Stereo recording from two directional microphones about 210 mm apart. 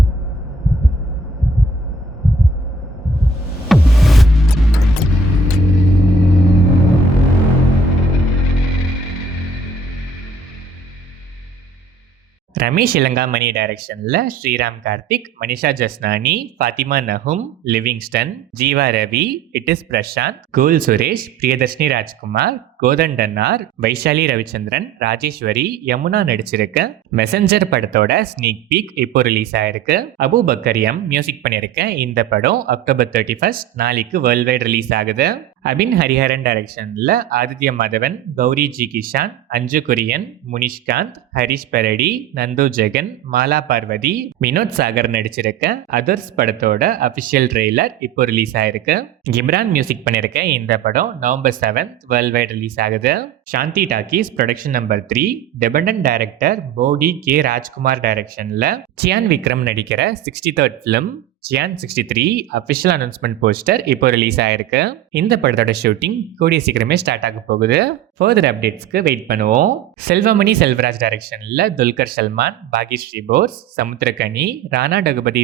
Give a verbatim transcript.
ரமேஷ் இலங்காமணி டைரக்ஷன்ல Sriram Karthik, Manisha ஜஸ்னானி, Fathima நஹும், Livingstone, Jeeva Ravi, it is Prashanth, கோல் Suresh, Priyadarshini Rajkumar, கோதண்டன்னார், Vaishali Ravichandran, Rajeswari, Yamuna நடிச்சிருக்க messenger படத்தோட sneak peak இப்போ ரிலீஸ் ஆயிருக்கு. அபு பக்கரியம் மியூசிக் பண்ணிருக்க இந்த படம் அக்டோபர் தேர்ட்டி ஃபர்ஸ்ட் நாளைக்கு வேர்ல்ட் வைட் ரிலீஸ் ஆகுது. அபின் ஹரிஹரன் டைரக்ஷன்ல ஆதித்ய மாதவன், கௌரி ஜி கிஷான், அஞ்சு குரியன், முனிஷ்காந்த், ஹரிஷ் பெரடி, நந்து ஜெகன், மாலா பார்வதி, வினோத் சாகர் நடிச்சிருக்க அதர்ஸ் படத்தோட அபிஷியல் ட்ரெய்லர் இப்போ ரிலீஸ் ஆயிருக்கு. கிம்ரான் மியூசிக் பண்ணிருக்க இந்த படம் November seventh world wide release ஆகுது. சாந்தி talkies production number three, டெபண்டன் director போடி கே ராஜ்குமார் டைரக்ஷன்ல சியான் விக்ரம் நடிக்கிற sixty third film cyan sixty three official announcement poster இப்போ ரிலீஸ் ஆயிருக்கு. இந்த படத்தோட ஷூட்டிங் கூடிய சீக்கிரமே ஸ்டார்ட் ஆக போகுது. ஃபர்தர் அப்டேட்ஸ்க்கு வெயிட் பண்ணுவோம். செல்வமணி செல்வராஜ் டைரக்ஷன்ல துல்கர் சல்மான், பாகிஸ்ரீ போஸ், சமுத்திரகனி, ராணா டகுபதி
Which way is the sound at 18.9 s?
50° right (ahead or behind).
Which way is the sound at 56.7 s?
40° right (ahead or behind).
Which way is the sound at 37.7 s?
45° right (ahead or behind).